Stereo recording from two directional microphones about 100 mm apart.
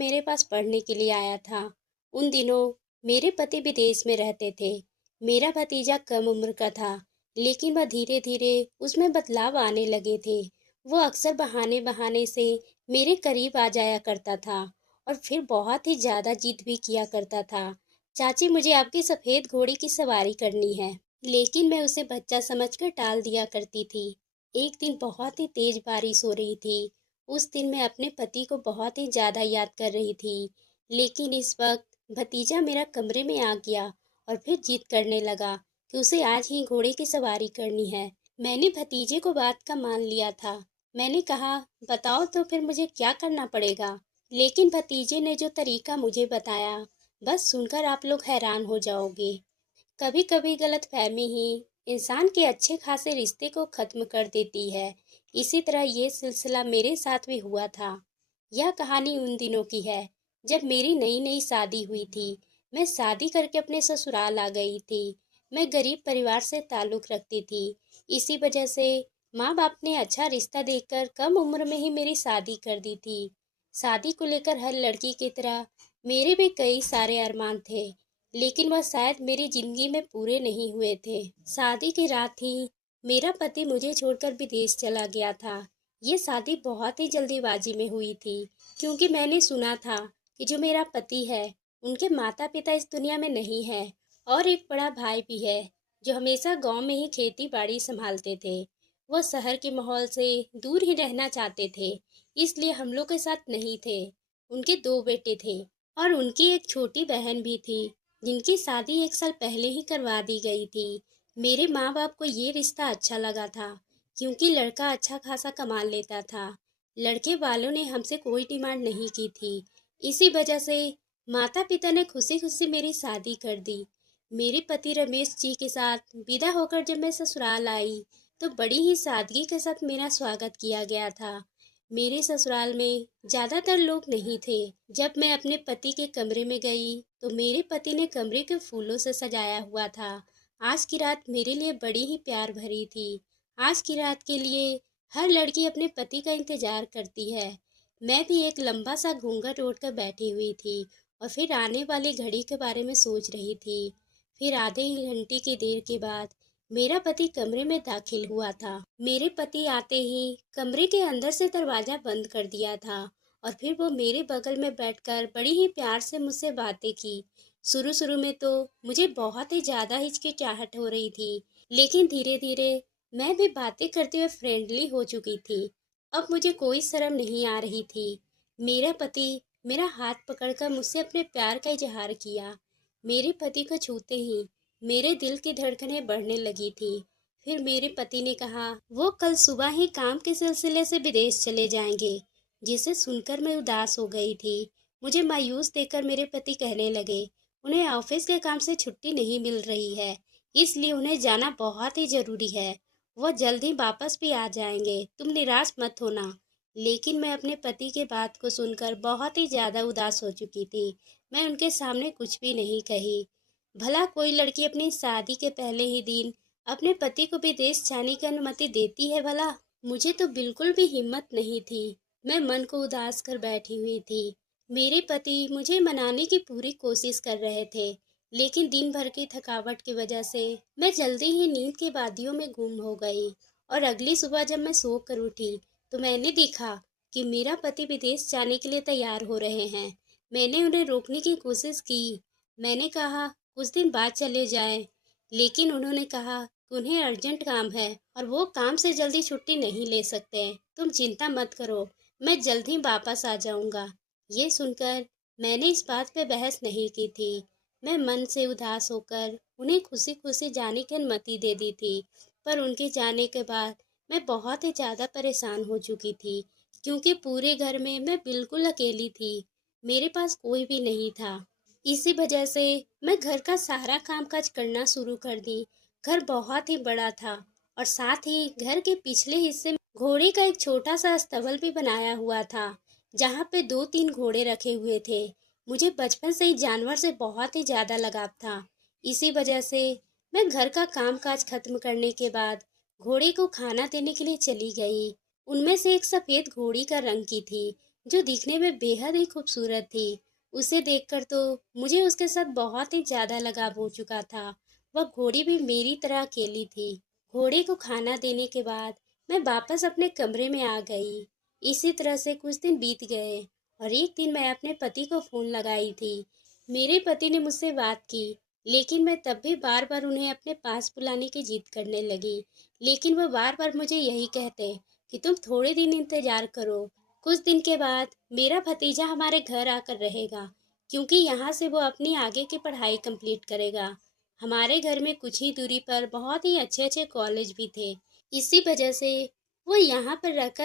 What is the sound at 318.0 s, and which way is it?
Speech, 40° left (ahead or behind).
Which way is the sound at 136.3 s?
35° left (ahead or behind).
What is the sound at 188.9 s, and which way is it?
Speech, 25° left (ahead or behind).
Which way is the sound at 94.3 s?
45° left (ahead or behind).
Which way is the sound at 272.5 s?
40° left (ahead or behind).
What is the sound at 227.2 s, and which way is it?
A woman's voice, 35° left (ahead or behind).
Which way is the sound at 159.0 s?
35° left (ahead or behind).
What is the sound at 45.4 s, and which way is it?
Speech, 35° left (ahead or behind).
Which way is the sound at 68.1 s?
30° left (ahead or behind).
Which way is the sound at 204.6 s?
30° left (ahead or behind).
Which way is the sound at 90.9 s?
35° left (ahead or behind).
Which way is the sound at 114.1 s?
35° left (ahead or behind).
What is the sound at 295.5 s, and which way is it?
Speech, 30° left (ahead or behind).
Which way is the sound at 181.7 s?
35° left (ahead or behind).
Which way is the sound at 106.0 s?
30° left (ahead or behind).